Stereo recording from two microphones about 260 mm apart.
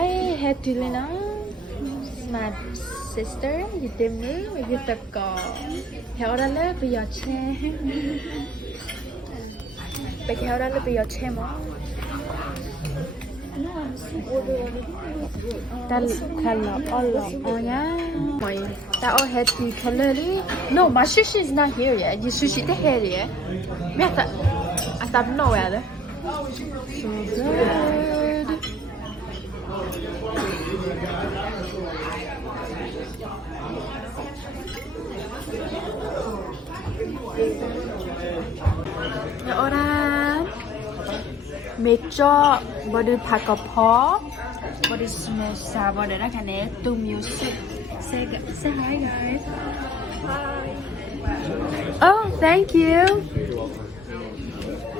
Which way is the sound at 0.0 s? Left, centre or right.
Centre.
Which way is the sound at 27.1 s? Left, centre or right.
Centre.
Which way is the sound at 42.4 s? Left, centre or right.
Centre.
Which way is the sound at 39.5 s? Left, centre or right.
Centre.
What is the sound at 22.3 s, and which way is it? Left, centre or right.
A woman's voice, centre.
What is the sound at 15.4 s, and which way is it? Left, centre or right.
A woman's voice, centre.